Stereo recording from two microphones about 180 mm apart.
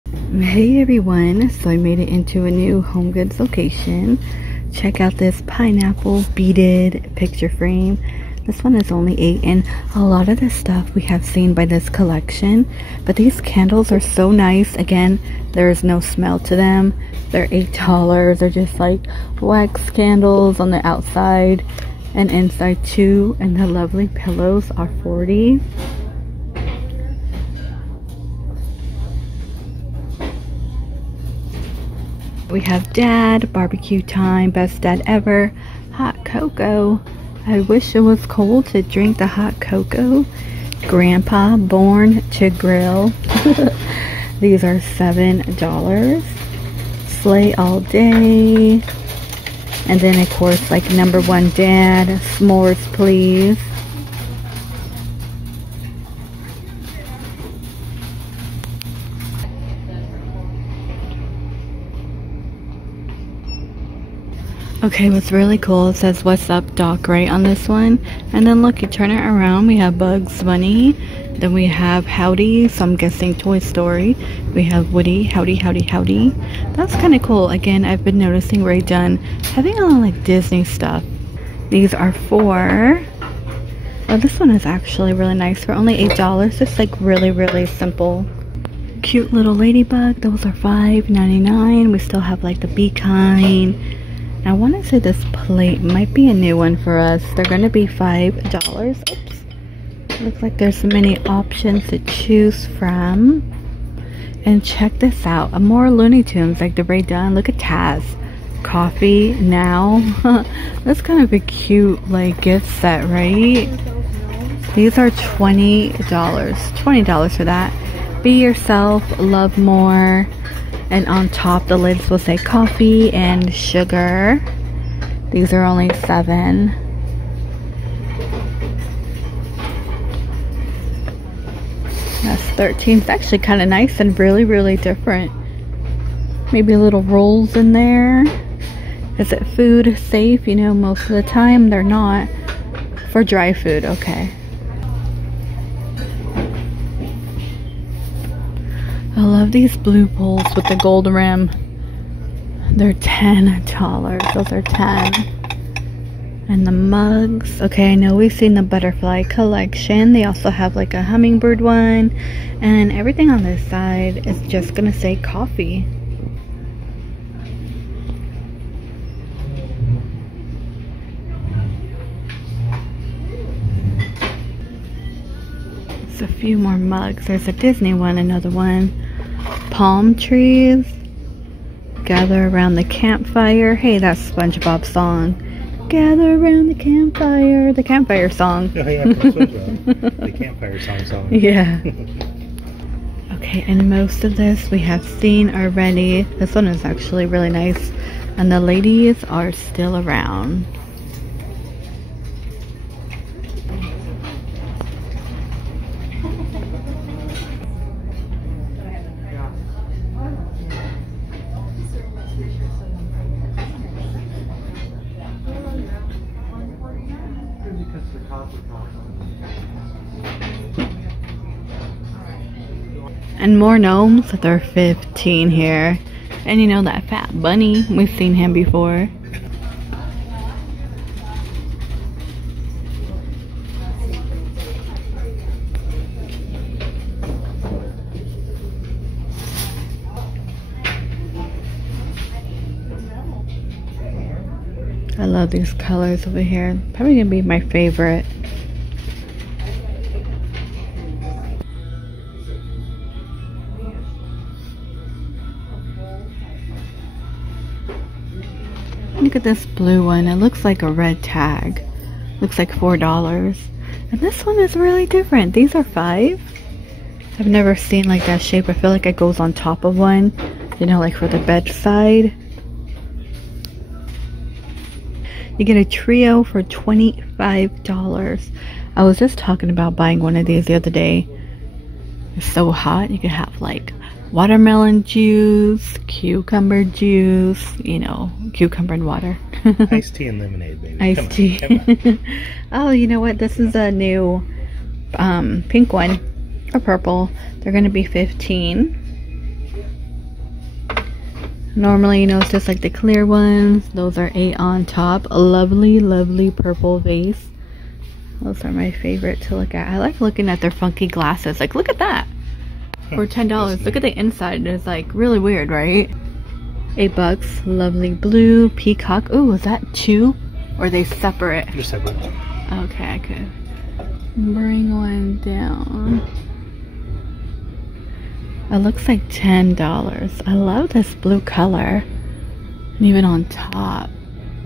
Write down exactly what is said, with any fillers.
Hey everyone, so I made it into a new HomeGoods location. Check out this pineapple beaded picture frame. This one is only eight, and a lot of the stuff we have seen by this collection, but these candles are so nice. Again, there is no smell to them. They're eight dollars. They're just like wax candles on the outside and inside too, and the lovely pillows are forty. We have Dad, barbecue time, best dad ever, hot cocoa. I wish it was cold to drink the hot cocoa. Grandpa, born to grill. These are seven dollars. Slay all day. And then of course, like number one dad, s'mores please. Okay, what's really cool, it says what's up Doc right on this one, and then look, you turn it around, we have Bugs Bunny, then we have Howdy, so I'm guessing Toy Story, we have Woody, Howdy Howdy Howdy. That's kind of cool. Again, I've been noticing Ray Dunn having a lot of like Disney stuff. These are four. Oh, this one is actually really nice for only eight dollars. It's like really really simple. Cute little ladybug, those are five ninety-nine. We still have like the Be Kind. I want to say this plate might be a new one for us. They're going to be five dollars. Oops. Looks like there's so many options to choose from. And check this out. More Looney Tunes like the Ray Dunn. Look at Taz. Coffee now. That's kind of a cute like gift set, right? These are twenty dollars. twenty dollars for that. Be yourself. Love more. And on top, the lids will say coffee and sugar. These are only seven. That's thirteen. It's actually kind of nice and really, really different. Maybe little rolls in there. Is it food safe? You know, most of the time they're not. For dry food, okay. I love these blue bowls with the gold rim. They're ten dollars. Those are ten. And the mugs. Okay, I know we've seen the butterfly collection. They also have like a hummingbird one. And everything on this side is just gonna say coffee. There's a few more mugs. There's a Disney one, another one. Palm trees. Gather around the campfire. Hey, that's SpongeBob's song. Gather around the campfire. The campfire song. Oh, yeah, the campfire song song. Yeah. Okay, and most of this we have seen already. This one is actually really nice. And the ladies are still around. And more gnomes. There are fifteen here. And you know that fat bunny, we've seen him before. I love these colors over here. Probably gonna be my favorite. Look at this blue one. It looks like a red tag. Looks like four dollars. And this one is really different. These are five. I've never seen like that shape. I feel like it goes on top of one. You know, like for the bedside. You get a trio for twenty-five dollars. I was just talking about buying one of these the other day. It's so hot. You can have like watermelon juice, cucumber juice, you know, cucumber and water. Iced tea and lemonade, baby. Iced come tea. On, come on. Oh, you know what? This is a new um, pink one or purple. They're going to be fifteen. Normally, you know, it's just like the clear ones. Those are eight on top. A lovely, lovely purple vase. Those are my favorite to look at. I like looking at their funky glasses. Like, look at that. For ten dollars. Look at the inside. It's like really weird, right? Eight bucks. Lovely blue peacock. Ooh, is that two? Or are they separate? They're separate. Okay, I could bring one down. It looks like ten dollars. I love this blue color. And even on top.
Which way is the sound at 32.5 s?
5° left (ahead or behind).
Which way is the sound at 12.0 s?
15° left (ahead or behind).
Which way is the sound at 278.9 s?
15° left (ahead or behind).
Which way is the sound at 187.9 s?
10° right (ahead or behind).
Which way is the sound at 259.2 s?
15° left (ahead or behind).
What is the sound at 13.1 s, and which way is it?
Speech, 5° left (ahead or behind).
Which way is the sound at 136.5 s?
15° left (ahead or behind).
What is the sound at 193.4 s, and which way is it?
Speech, 5° right (ahead or behind).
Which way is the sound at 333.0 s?
25° left (ahead or behind).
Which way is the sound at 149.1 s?
20° left (ahead or behind).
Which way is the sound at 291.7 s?
10° left (ahead or behind).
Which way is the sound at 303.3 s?
20° left (ahead or behind).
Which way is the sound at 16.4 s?
15° left (ahead or behind).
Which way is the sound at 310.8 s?
5° left (ahead or behind).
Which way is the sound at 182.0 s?
5° left (ahead or behind).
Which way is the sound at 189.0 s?
10° left (ahead or behind).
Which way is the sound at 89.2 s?
10° left (ahead or behind).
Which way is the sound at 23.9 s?
10° left (ahead or behind).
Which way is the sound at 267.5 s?
5° right (ahead or behind).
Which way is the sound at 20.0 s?
25° left (ahead or behind).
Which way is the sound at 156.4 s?
10° left (ahead or behind).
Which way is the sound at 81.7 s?
10° left (ahead or behind).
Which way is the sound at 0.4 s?
10° left (ahead or behind).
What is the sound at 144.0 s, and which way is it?
Speech, 15° left (ahead or behind).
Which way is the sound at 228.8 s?
35° right (ahead or behind).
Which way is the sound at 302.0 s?
Centre (ahead or behind).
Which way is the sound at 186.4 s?
20° right (ahead or behind).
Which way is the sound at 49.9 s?
10° left (ahead or behind).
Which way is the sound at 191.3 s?
10° left (ahead or behind).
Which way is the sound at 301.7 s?
15° left (ahead or behind).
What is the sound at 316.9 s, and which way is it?
A woman's voice, 5° left (ahead or behind).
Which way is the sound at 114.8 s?
5° left (ahead or behind).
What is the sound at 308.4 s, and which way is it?
Speech, 5° left (ahead or behind).